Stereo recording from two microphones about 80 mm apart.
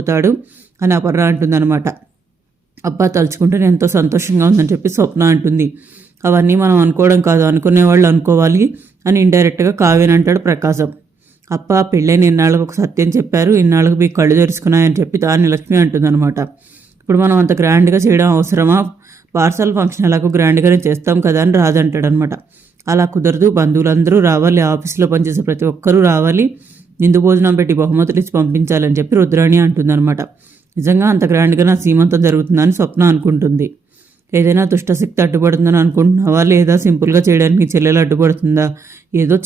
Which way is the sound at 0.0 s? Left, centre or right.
Right.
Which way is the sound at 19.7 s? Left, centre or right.
Right.